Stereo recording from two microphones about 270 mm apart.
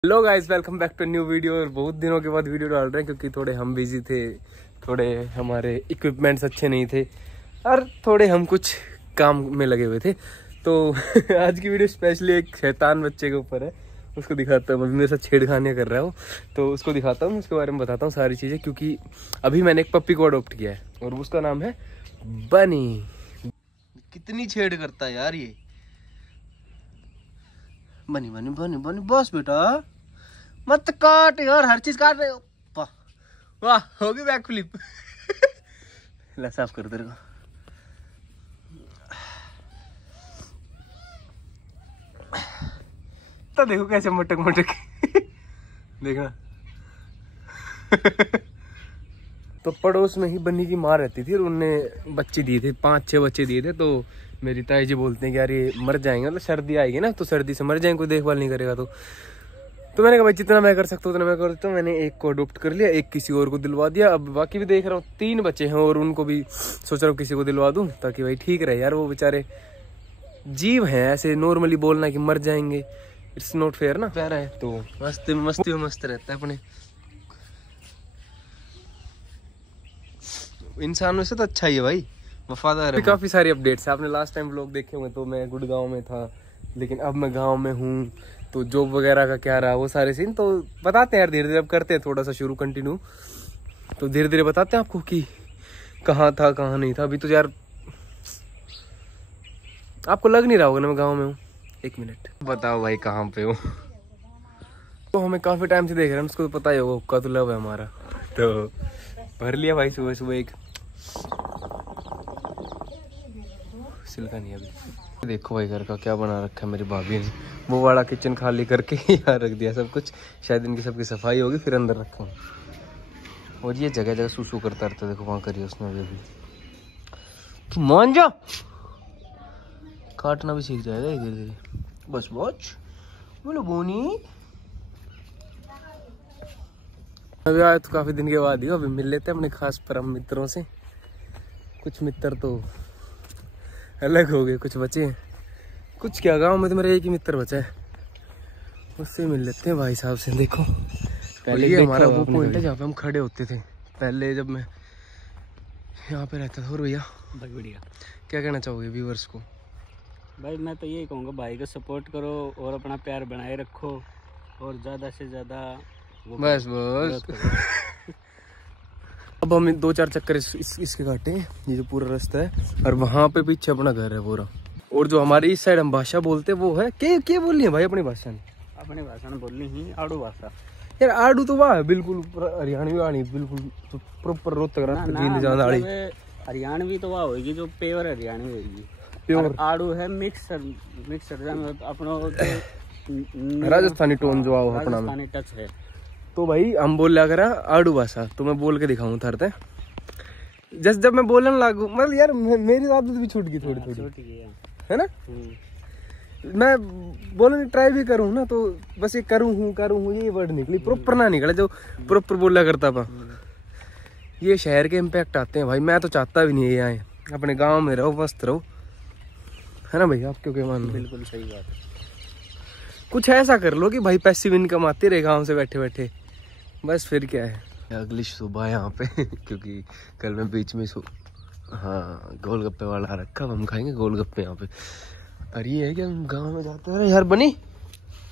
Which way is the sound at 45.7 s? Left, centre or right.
Centre.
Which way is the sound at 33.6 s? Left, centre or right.
Centre.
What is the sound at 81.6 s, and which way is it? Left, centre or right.
A man's voice, centre.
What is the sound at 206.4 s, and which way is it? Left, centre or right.
Speech, centre.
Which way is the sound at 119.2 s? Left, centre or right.
Centre.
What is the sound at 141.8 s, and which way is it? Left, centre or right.
Speech, centre.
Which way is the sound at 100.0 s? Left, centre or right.
Centre.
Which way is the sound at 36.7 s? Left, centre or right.
Centre.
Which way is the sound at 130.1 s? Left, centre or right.
Centre.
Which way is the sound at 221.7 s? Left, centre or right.
Left.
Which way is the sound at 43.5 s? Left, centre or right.
Centre.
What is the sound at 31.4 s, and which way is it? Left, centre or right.
A woman's voice, centre.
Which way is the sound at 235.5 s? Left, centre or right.
Centre.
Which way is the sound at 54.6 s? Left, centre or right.
Centre.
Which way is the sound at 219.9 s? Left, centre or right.
Centre.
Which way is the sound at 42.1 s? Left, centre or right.
Centre.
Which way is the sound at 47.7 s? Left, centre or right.
Centre.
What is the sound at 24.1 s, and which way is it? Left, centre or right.
Speech, centre.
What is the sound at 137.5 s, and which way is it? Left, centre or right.
Speech, centre.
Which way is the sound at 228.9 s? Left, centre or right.
Centre.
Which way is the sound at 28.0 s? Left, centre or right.
Centre.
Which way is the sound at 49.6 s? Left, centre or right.
Centre.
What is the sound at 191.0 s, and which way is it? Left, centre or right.
A man's voice, centre.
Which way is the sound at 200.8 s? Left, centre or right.
Centre.